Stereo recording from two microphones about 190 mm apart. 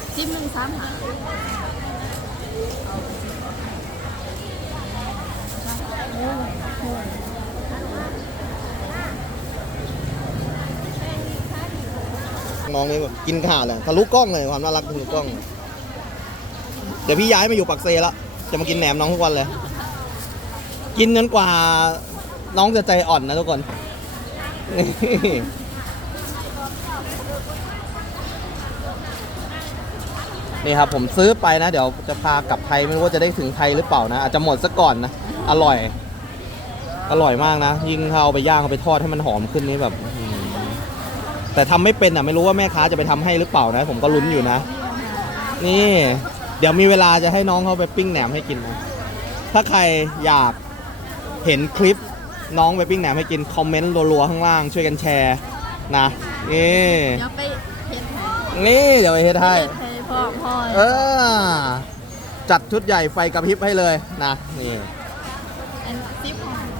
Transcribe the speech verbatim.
จิ้มหนึ่งสามหาโอ้โหน้องนี่แบบกินข้าวเลยทะลุกล้องเลยความน่ารักทะลุกล้องเดี๋ยวพี่ย้ายมาอยู่ปักเซแล้วจะมากินแหนมน้องทุกวันเลยกินจนกว่าน้องจะใจอ่อนนะทุกคนนี่ครับผมซื้อไปนะเดี๋ยวจะพากลับไทยไม่รู้ว่าจะได้ถึงไทยหรือเปล่านะอาจจะหมดซะก่อนนะอร่อยอร่อยมากนะยิ่งเอาไปย่างเอาไปทอดให้มันหอมขึ้นนี่แบบแต่ทำไม่เป็นอ่ะไม่รู้ว่าแม่ค้าจะไปทำให้หรือเปล่านะผมก็ลุ้นอยู่นะนี่เดี๋ยวมีเวลาจะให้น้องเขาไปปิ้งแหนมให้กินนะถ้าใครอยากเห็นคลิปน้องไปปิ้งแหนมให้กินคอมเมนต์รัวๆข้างล่างช่วยกันแชร์นะนี่เดี๋ยวไปเฮ็ดนี่เดี๋ยวไปเฮ็ดให้พ่อพ่อเออจัดชุดใหญ่ไฟกระพริบให้เลยนะนี่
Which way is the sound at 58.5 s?
30° left (ahead or behind).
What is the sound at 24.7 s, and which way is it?
Speech, 30° left (ahead or behind).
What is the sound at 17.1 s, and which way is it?
Speech, 40° left (ahead or behind).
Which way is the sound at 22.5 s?
35° left (ahead or behind).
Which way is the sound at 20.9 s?
35° left (ahead or behind).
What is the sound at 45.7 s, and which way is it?
Speech, 30° left (ahead or behind).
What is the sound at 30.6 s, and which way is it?
Speech, 25° left (ahead or behind).